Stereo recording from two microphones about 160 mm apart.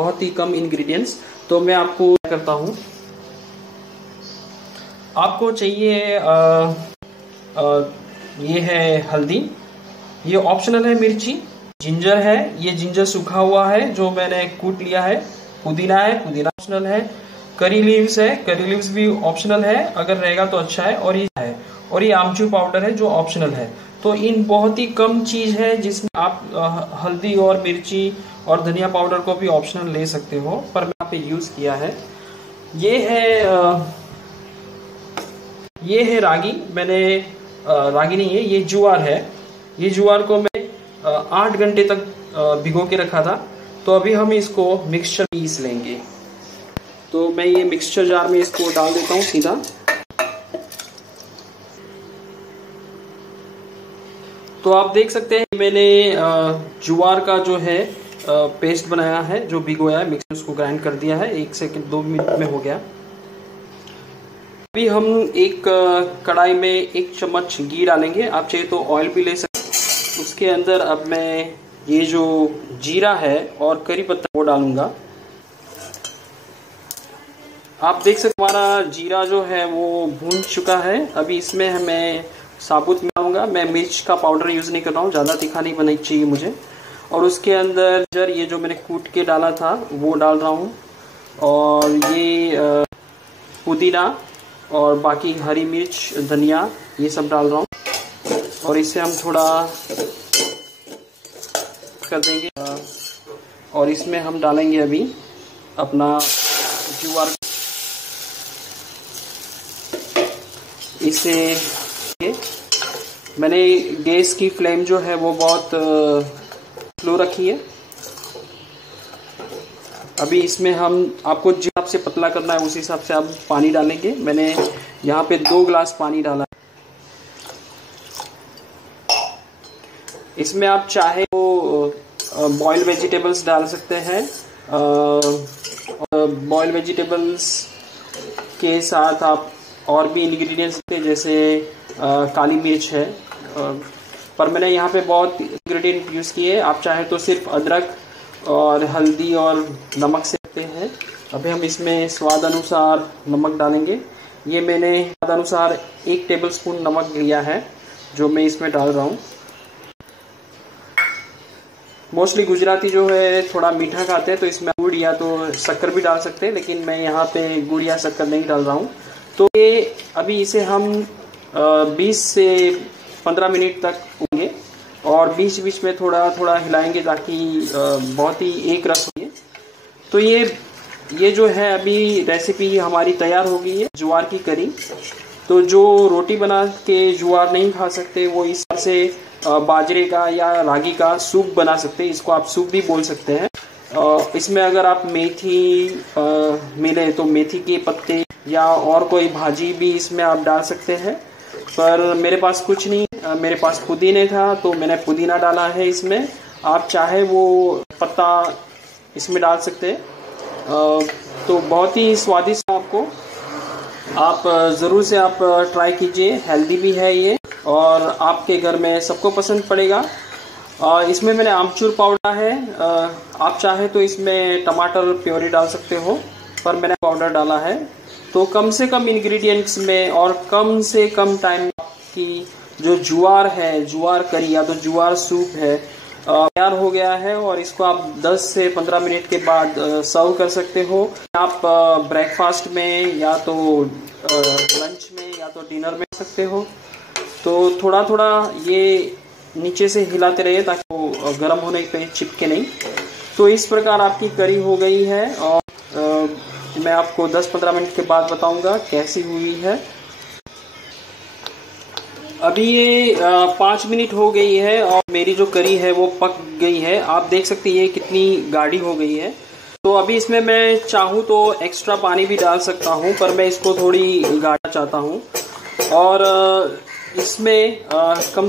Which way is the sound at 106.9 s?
Centre (ahead or behind).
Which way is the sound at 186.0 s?
20° left (ahead or behind).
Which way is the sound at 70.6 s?
5° left (ahead or behind).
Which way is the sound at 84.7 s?
20° left (ahead or behind).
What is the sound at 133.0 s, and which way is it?
Speech, 15° left (ahead or behind).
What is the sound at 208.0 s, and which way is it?
Speech, 25° left (ahead or behind).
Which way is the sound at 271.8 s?
15° left (ahead or behind).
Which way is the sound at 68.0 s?
15° left (ahead or behind).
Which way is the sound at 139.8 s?
20° left (ahead or behind).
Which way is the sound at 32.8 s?
Centre (ahead or behind).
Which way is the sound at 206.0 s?
20° left (ahead or behind).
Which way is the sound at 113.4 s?
10° left (ahead or behind).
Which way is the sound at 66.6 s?
5° left (ahead or behind).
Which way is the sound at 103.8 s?
Centre (ahead or behind).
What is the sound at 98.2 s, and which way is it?
Cutlery, centre (ahead or behind).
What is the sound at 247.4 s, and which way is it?
Speech, 20° left (ahead or behind).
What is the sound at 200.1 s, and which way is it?
Speech, 20° left (ahead or behind).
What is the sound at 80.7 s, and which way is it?
Music, 15° left (ahead or behind).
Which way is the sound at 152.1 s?
20° left (ahead or behind).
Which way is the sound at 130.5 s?
10° left (ahead or behind).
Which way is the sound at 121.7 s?
10° left (ahead or behind).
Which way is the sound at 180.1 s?
20° left (ahead or behind).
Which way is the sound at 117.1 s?
15° left (ahead or behind).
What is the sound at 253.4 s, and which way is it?
Speech, 20° left (ahead or behind).